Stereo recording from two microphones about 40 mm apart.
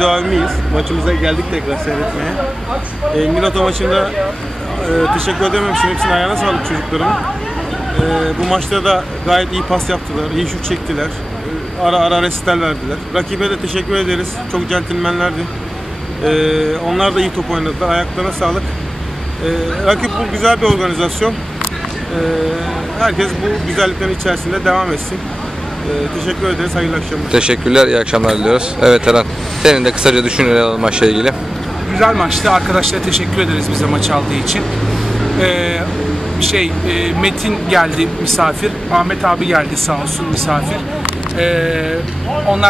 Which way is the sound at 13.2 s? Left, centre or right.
Centre.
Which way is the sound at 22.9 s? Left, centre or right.
Centre.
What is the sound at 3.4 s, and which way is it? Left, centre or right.
Speech, centre.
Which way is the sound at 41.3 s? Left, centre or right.
Centre.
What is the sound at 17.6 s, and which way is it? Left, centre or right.
Speech, centre.